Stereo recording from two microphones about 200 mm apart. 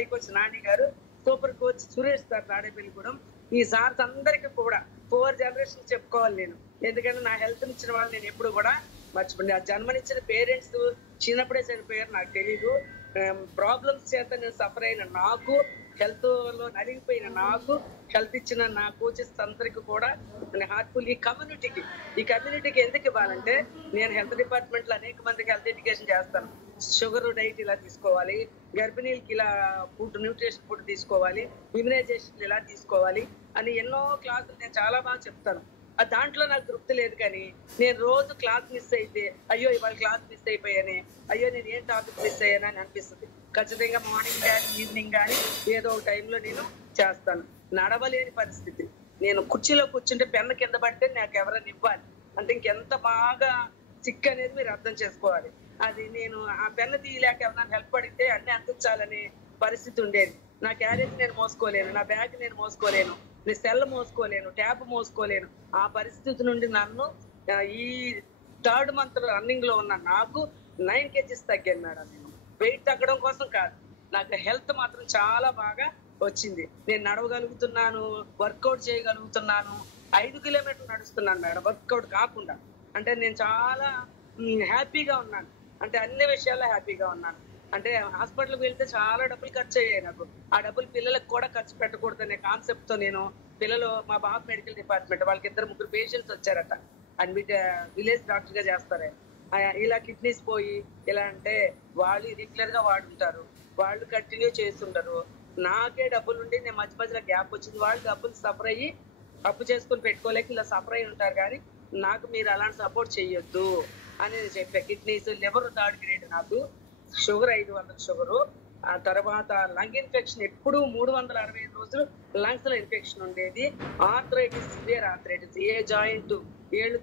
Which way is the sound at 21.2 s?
50° left (ahead or behind).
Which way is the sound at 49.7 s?
50° left (ahead or behind).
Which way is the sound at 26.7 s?
45° left (ahead or behind).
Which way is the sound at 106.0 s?
55° left (ahead or behind).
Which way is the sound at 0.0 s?
55° left (ahead or behind).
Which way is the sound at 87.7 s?
50° left (ahead or behind).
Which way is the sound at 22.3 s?
50° left (ahead or behind).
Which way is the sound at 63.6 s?
60° left (ahead or behind).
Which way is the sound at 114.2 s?
50° left (ahead or behind).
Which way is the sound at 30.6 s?
45° left (ahead or behind).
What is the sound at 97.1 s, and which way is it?
Speech, 45° left (ahead or behind).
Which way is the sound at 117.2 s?
60° left (ahead or behind).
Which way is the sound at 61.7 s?
55° left (ahead or behind).